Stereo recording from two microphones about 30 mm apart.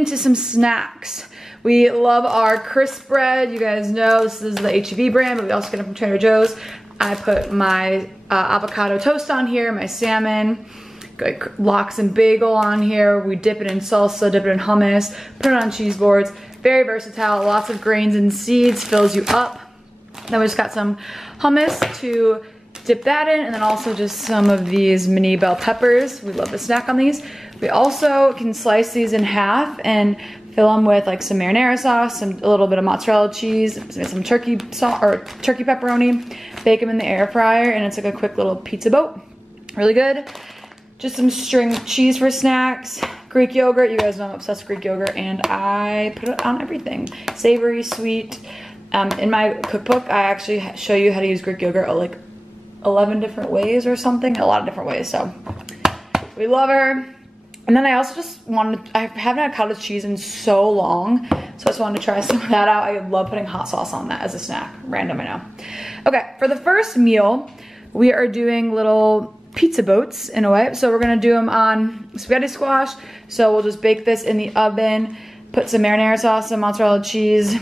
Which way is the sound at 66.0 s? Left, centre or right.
Centre.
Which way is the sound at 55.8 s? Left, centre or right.
Centre.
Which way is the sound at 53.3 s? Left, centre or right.
Centre.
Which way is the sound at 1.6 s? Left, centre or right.
Centre.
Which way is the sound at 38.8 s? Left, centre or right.
Centre.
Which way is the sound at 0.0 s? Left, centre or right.
Centre.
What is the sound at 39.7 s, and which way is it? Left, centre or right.
A woman's voice, right.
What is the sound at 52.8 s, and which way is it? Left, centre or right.
Speech, right.